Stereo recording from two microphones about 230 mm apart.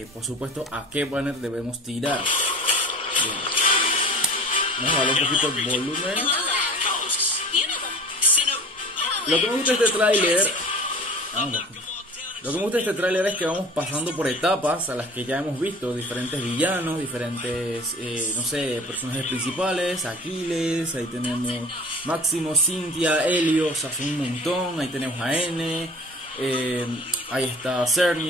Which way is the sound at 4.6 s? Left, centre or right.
Left.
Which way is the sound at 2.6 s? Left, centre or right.
Left.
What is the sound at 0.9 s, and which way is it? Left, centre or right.
Speech, centre.